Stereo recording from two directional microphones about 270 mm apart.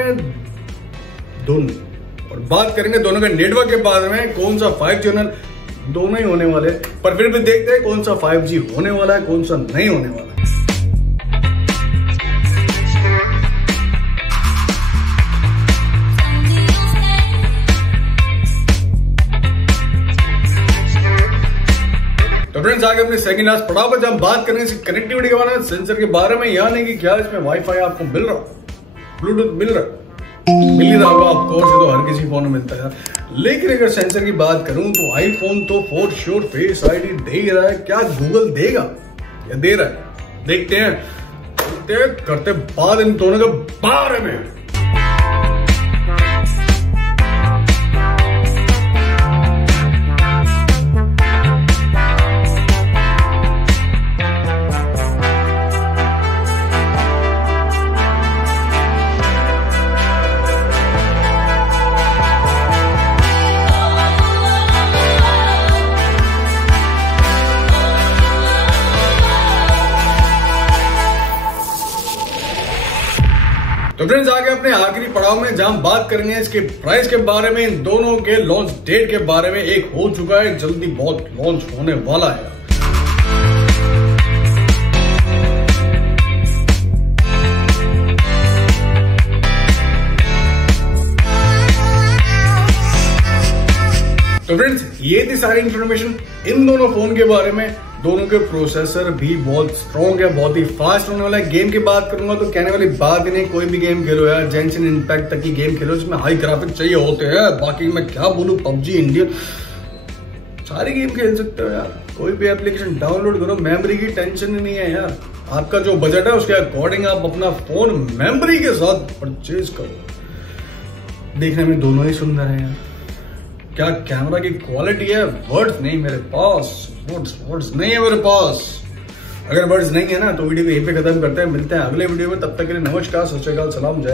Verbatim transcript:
दोनों। और बात करेंगे दोनों के नेटवर्क के बारे में, कौन सा फाइव जी चैनल, दोनों ही होने वाले, पर फिर भी देखते हैं कौन सा फाइव जी होने वाला है, कौन सा नहीं होने वाला है। तो फ्रेंड्स आगे अपने सेकंड लास्ट पड़ाव पर जब बात करें कनेक्टिविटी के बारे में, सेंसर के बारे में, यानी कि क्या इसमें वाईफाई आपको मिल रहा, ब्लूटूथ मिल रहा, मिल ही रहा होगा ऑफकोर्स, ये तो हर किसी फोन में मिलता है। लेकिन अगर सेंसर की बात करूं तो आईफोन तो फॉर श्योर फेस आईडी दे ही रहा है। क्या गूगल देगा या दे रहा है, देखते हैं, करते करते बाद इन दोनों के बारे में। तो फ्रेंड्स आगे अपने आखिरी पड़ाव में जहां बात करेंगे इसके प्राइस के बारे में, इन दोनों के लॉन्च डेट के बारे में। एक हो चुका है, जल्दी बहुत लॉन्च होने वाला है। तो फ्रेंड्स ये थी सारी इंफॉर्मेशन इन दोनों फोन के बारे में। दोनों के प्रोसेसर भी बहुत स्ट्रॉन्ग है, बहुत ही फास्ट होने वाला है। गेम की बात करूंगा तो कहने वाली बात ही नहीं, कोई भी गेम खेलो यार, जेंशिन इम्पैक्ट तक की गेम खेलो जिसमें हाई ग्राफिक्स चाहिए होते हैं। बाकी मैं क्या बोलूं, पबजी इंडिया सारी गेम खेल सकते हो यार, कोई भी एप्लीकेशन डाउनलोड करो, मेमोरी की टेंशन ही नहीं है यार। आपका जो बजट है उसके अकॉर्डिंग आप अपना फोन मेमोरी के साथ परचेज करो। देखने में दोनों ही सुंदर है यार, क्या कैमरा की क्वालिटी है, वर्ड्स नहीं मेरे पास, वर्ड्स वर्ड्स नहीं है मेरे पास। अगर वर्ड्स नहीं है ना तो वीडियो को यहीं पे खत्म करते हैं, मिलते हैं अगले वीडियो में, तब तक के लिए नमस्कार, सत श्री अकाल, सलाम, जय।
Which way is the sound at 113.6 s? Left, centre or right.
Centre.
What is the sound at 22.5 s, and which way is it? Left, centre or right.
A man's voice, centre.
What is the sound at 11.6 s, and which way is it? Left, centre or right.
Music, centre.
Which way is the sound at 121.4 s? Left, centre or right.
Centre.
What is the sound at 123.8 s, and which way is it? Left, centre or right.
A man's voice, centre.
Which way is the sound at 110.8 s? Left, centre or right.
Centre.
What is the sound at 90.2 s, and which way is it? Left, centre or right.
Music, centre.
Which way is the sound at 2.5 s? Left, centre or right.
Centre.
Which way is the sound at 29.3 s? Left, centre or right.
Centre.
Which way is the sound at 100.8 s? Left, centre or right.
Centre.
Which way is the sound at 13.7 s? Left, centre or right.
Centre.